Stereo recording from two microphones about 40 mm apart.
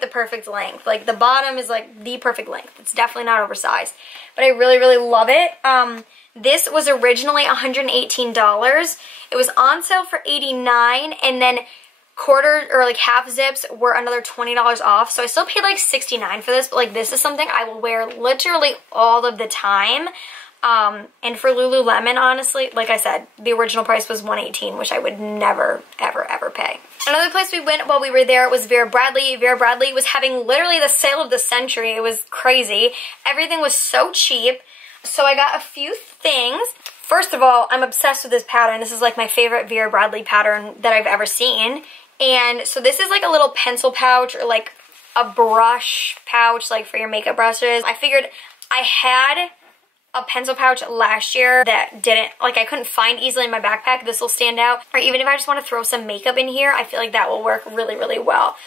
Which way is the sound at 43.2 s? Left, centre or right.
Right.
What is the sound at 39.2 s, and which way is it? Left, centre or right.
Speech, right.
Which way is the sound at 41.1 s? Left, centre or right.
Right.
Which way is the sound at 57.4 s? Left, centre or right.
Right.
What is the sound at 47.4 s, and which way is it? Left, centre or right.
Speech, right.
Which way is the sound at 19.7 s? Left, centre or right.
Left.